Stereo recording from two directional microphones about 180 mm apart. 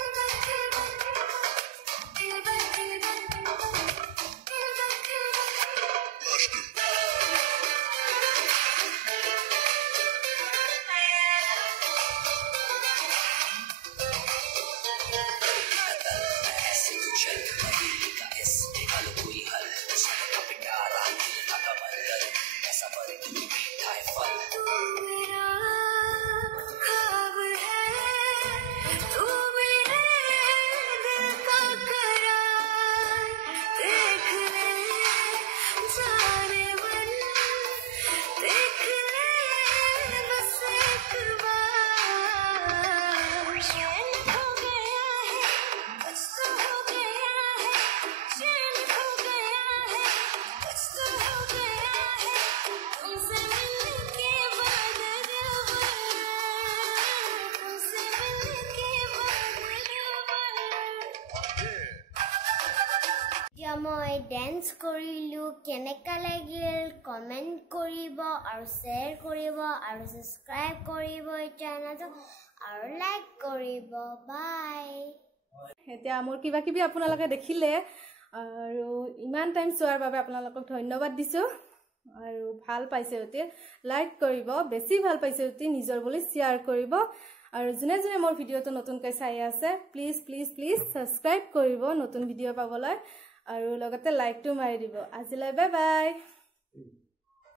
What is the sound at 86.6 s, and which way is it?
A woman's voice, centre (ahead or behind).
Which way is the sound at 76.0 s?
5° left (ahead or behind).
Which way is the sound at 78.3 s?
5° left (ahead or behind).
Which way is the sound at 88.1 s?
5° left (ahead or behind).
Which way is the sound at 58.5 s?
40° right (ahead or behind).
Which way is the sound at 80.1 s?
Centre (ahead or behind).